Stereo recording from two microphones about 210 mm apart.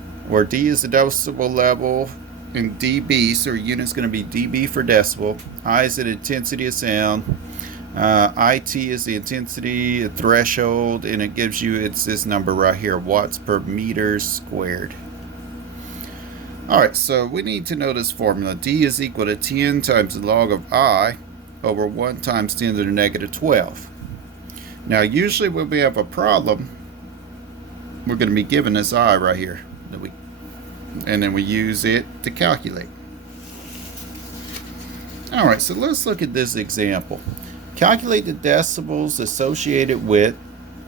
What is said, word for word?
where D is the decibel level in dB, so your unit's going to be dB for decibel. I is the intensity of sound. Uh, I T is the intensity, the threshold, and it gives you, it's this number right here, watts per meter squared. Alright, so we need to know this formula. D is equal to ten times the log of I over one times ten to the negative twelve. Now, usually when we have a problem, we're going to be given this I right here, that we, and then we use it to calculate. Alright, so let's look at this example. Calculate the decibels associated with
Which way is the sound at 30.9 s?
50° right (ahead or behind).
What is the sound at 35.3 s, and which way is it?
Speech, 55° right (ahead or behind).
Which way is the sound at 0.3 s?
40° right (ahead or behind).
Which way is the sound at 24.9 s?
50° right (ahead or behind).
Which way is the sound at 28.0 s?
50° right (ahead or behind).